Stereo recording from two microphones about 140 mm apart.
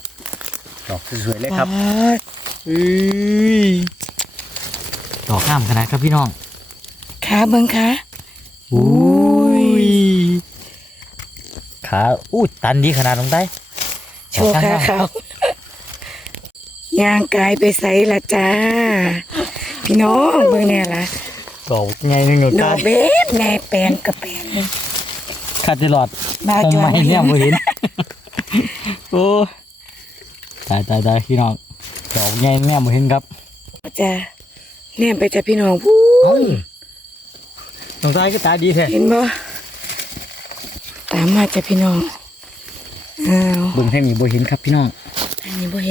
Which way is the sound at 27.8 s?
40° left (ahead or behind).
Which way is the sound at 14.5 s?
5° right (ahead or behind).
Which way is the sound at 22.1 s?
65° left (ahead or behind).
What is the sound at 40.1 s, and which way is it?
Clip-clop, 80° left.